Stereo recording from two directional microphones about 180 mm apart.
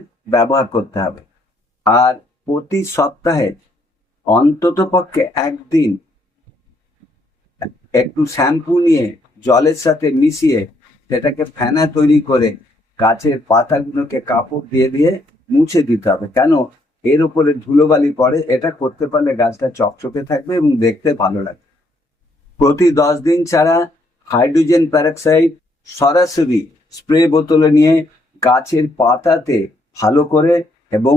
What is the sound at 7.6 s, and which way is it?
Speech, 15° left (ahead or behind).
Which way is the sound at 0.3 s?
20° left (ahead or behind).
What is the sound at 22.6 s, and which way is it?
Speech, 15° left (ahead or behind).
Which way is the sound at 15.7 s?
15° left (ahead or behind).